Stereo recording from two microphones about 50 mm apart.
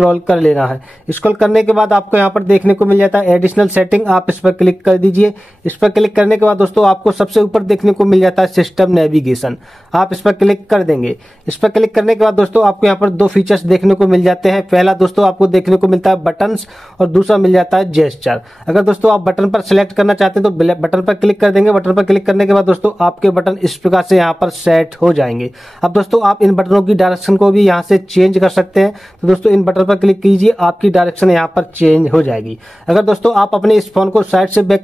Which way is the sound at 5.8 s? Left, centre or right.
Centre.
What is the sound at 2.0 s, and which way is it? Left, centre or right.
Speech, right.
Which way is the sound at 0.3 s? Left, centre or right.
Centre.